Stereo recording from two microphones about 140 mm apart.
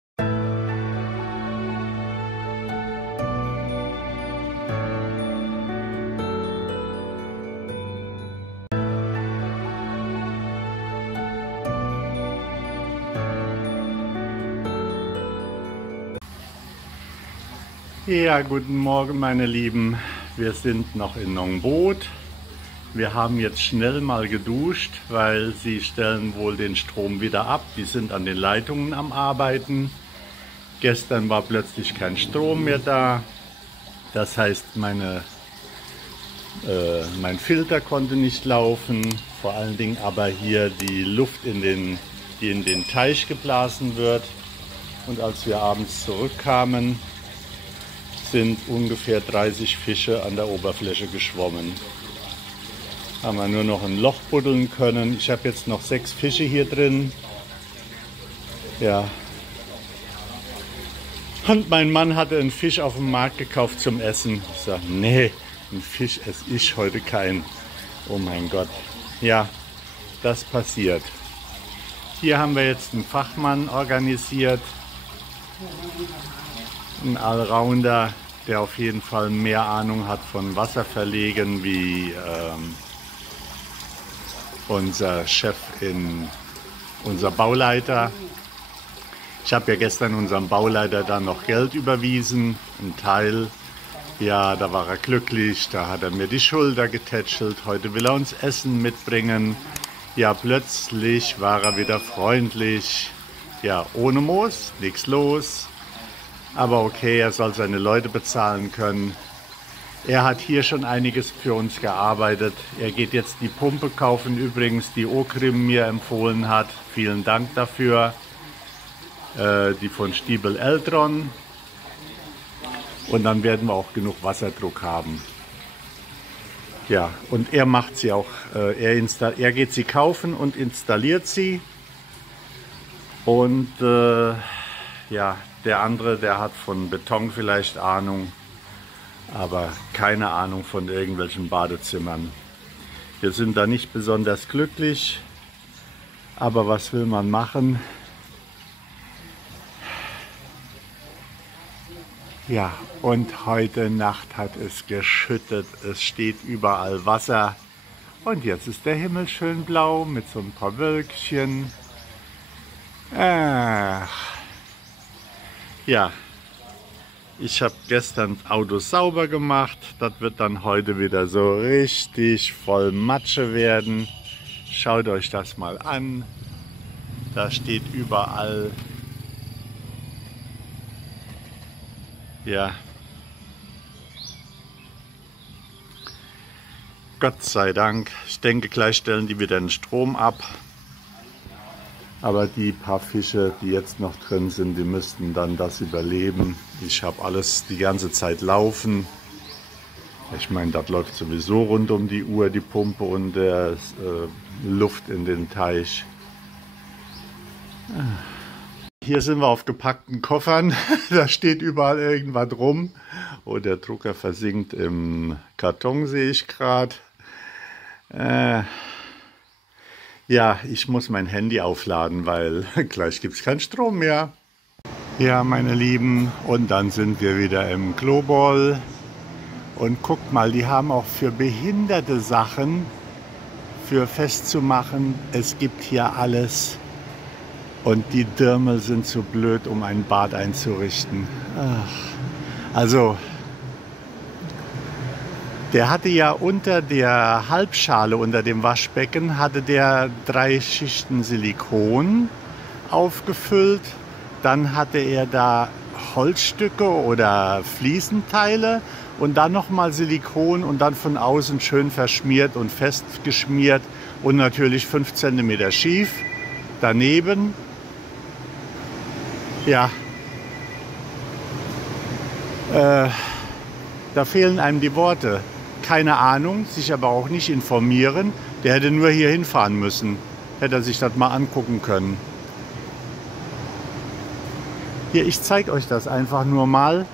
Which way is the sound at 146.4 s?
25° left (ahead or behind).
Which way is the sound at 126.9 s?
15° left (ahead or behind).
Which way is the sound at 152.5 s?
Centre (ahead or behind).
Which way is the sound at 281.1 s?
5° right (ahead or behind).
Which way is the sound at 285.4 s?
20° left (ahead or behind).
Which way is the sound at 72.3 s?
Centre (ahead or behind).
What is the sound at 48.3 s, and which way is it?
Speech, centre (ahead or behind).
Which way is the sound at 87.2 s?
Centre (ahead or behind).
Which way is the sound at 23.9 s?
5° left (ahead or behind).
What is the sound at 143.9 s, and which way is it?
Speech, 30° left (ahead or behind).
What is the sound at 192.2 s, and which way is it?
Speech, 20° left (ahead or behind).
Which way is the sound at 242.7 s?
5° right (ahead or behind).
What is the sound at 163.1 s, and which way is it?
Speech, centre (ahead or behind).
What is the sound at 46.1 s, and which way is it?
Speech, 10° left (ahead or behind).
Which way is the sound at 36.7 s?
15° left (ahead or behind).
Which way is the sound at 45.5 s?
15° left (ahead or behind).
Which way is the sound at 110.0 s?
Centre (ahead or behind).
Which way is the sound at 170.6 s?
15° left (ahead or behind).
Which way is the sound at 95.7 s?
Centre (ahead or behind).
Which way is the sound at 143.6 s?
20° left (ahead or behind).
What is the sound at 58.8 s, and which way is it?
Speech, 20° left (ahead or behind).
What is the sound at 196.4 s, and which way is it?
Speech, 5° left (ahead or behind).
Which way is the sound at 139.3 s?
15° left (ahead or behind).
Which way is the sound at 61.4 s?
5° left (ahead or behind).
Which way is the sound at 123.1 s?
5° left (ahead or behind).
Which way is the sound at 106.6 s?
Centre (ahead or behind).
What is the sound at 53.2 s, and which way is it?
A man's voice, 5° left (ahead or behind).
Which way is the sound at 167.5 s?
5° right (ahead or behind).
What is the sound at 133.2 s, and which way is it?
Speech, 15° left (ahead or behind).